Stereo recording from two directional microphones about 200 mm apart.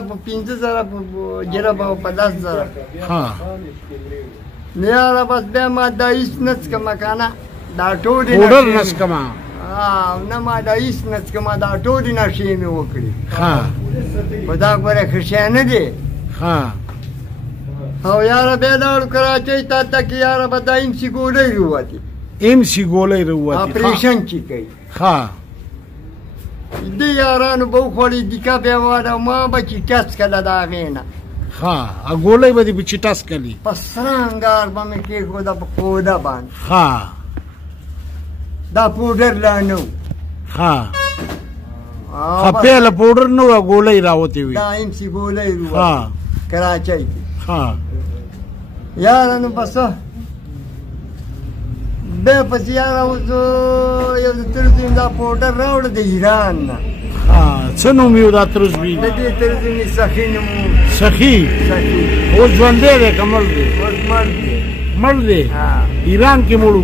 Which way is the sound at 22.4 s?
10° right (ahead or behind).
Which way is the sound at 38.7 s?
15° left (ahead or behind).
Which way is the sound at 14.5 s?
5° left (ahead or behind).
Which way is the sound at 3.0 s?
5° right (ahead or behind).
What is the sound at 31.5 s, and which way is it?
A man's voice, 5° right (ahead or behind).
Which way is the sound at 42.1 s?
15° left (ahead or behind).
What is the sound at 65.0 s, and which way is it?
A man's voice, 10° right (ahead or behind).